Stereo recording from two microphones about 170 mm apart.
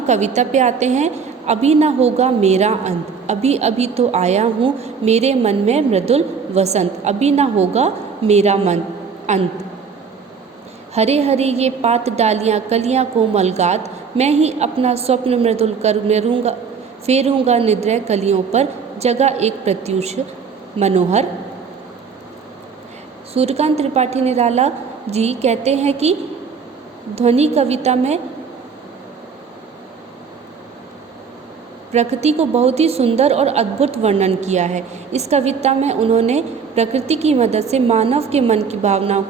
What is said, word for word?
कविता पे आते हैं। अभी ना होगा मेरा अंत, अभी अभी तो आया हूँ, मेरे मन में मृदुल वसंत। अभी ना होगा मेरा मन अंत। हरे हरे ये पात डालियाँ कलियाँ कोमल गात, मैं ही अपना स्वप्न मृदुल कर मेरूँगा फेरूँगा निद्रय कलियों पर, जगह एक प्रत्यूष मनोहर। सूर्यकांत त्रिपाठी निराला जी कहते हैं कि ध्वनि कविता में प्रकृति को बहुत ही सुंदर और अद्भुत वर्णन किया है। इस कविता में उन्होंने प्रकृति की मदद से मानव के मन की भावनाओं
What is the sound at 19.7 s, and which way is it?
A woman's voice, 40° right (ahead or behind).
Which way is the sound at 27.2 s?
40° right (ahead or behind).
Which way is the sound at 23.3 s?
35° right (ahead or behind).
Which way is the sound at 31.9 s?
40° right (ahead or behind).